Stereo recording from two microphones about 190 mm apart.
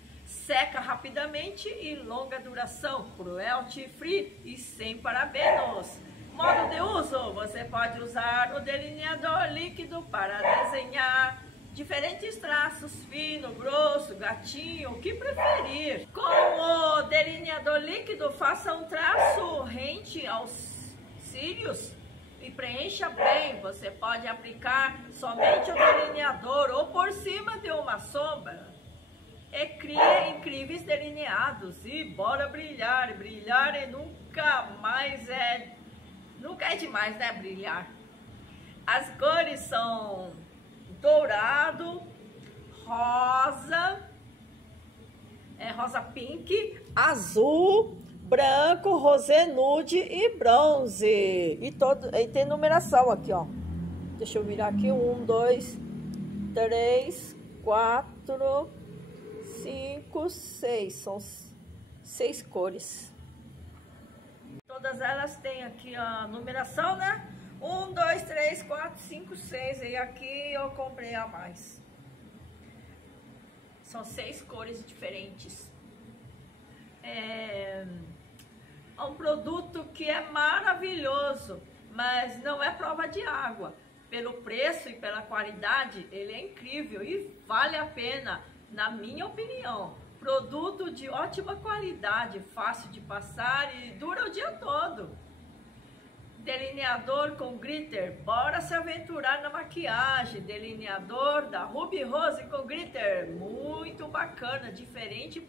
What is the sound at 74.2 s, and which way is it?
A woman's voice, 5° right (ahead or behind).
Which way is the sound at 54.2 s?
25° right (ahead or behind).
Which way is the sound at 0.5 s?
5° right (ahead or behind).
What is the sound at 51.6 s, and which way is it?
A woman's voice, 15° right (ahead or behind).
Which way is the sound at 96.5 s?
5° right (ahead or behind).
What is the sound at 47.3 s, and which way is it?
A woman's voice, 40° right (ahead or behind).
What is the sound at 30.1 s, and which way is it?
A woman's voice, 10° right (ahead or behind).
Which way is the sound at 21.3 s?
10° right (ahead or behind).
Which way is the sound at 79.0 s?
10° right (ahead or behind).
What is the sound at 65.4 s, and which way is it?
A woman's voice, 10° right (ahead or behind).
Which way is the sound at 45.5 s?
5° right (ahead or behind).